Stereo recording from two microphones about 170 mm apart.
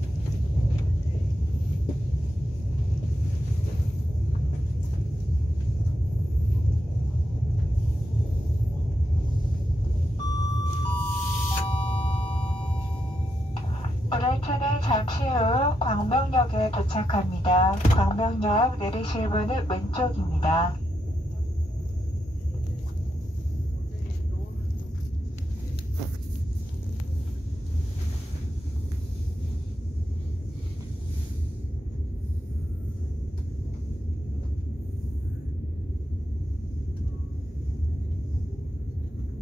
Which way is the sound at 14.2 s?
30° left (ahead or behind).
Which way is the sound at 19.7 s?
30° left (ahead or behind).